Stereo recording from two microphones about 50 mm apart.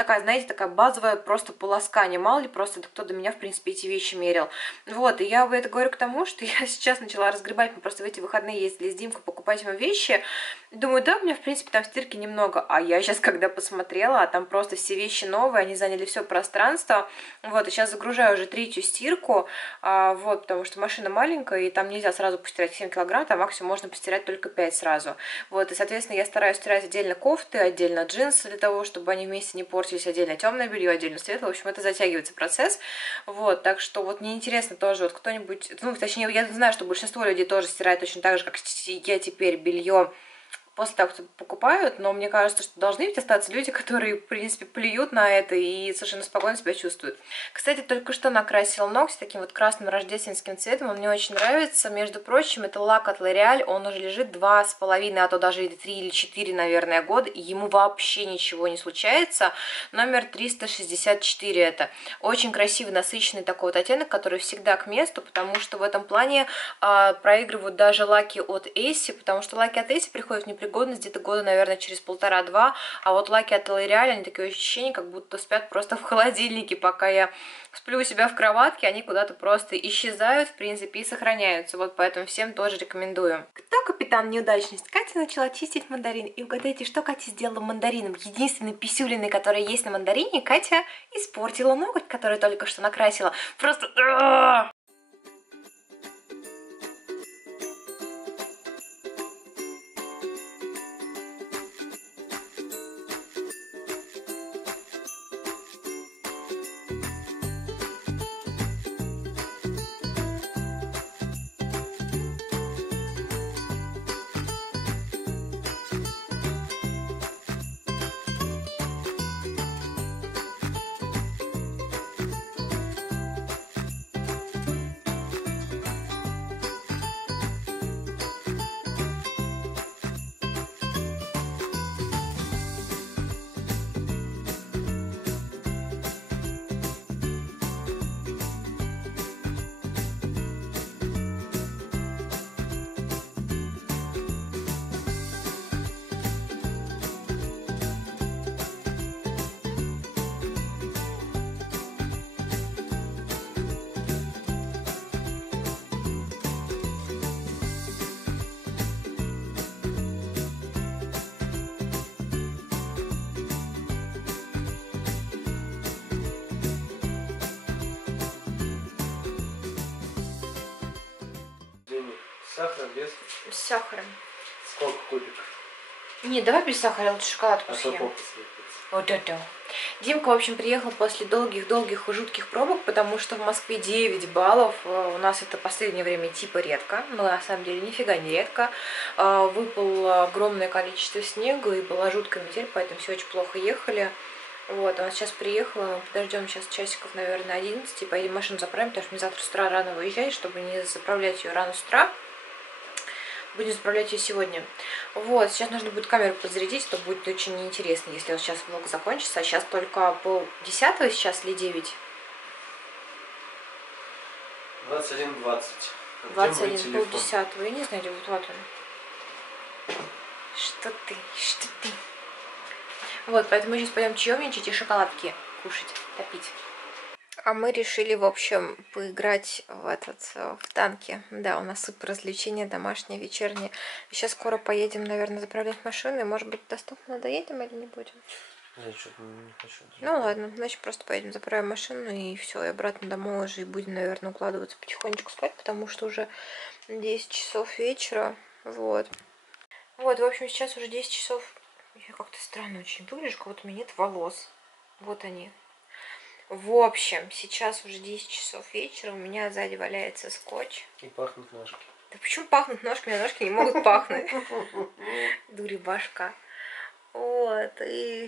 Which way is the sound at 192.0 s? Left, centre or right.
Centre.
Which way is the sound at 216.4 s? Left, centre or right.
Centre.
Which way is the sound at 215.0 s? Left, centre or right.
Left.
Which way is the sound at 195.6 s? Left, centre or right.
Centre.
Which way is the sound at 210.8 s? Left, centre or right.
Centre.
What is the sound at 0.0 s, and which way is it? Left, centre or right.
Speech, centre.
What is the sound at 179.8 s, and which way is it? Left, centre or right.
Speech, centre.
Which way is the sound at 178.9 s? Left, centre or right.
Centre.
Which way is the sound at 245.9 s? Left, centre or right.
Centre.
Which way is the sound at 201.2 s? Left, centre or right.
Centre.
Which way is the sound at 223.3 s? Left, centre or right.
Centre.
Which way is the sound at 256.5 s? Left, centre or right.
Centre.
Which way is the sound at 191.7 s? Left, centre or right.
Centre.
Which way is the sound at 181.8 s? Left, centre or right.
Centre.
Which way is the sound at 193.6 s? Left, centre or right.
Centre.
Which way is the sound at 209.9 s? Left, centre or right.
Centre.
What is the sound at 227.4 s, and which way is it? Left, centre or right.
Speech, centre.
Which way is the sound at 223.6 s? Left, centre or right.
Centre.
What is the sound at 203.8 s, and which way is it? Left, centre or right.
Speech, centre.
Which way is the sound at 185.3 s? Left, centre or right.
Centre.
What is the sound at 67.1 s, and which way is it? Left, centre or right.
Speech, centre.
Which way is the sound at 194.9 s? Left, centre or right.
Centre.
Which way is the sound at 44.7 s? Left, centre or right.
Centre.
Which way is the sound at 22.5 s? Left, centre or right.
Centre.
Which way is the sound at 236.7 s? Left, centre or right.
Centre.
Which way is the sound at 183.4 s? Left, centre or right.
Centre.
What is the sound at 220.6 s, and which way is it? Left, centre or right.
Speech, centre.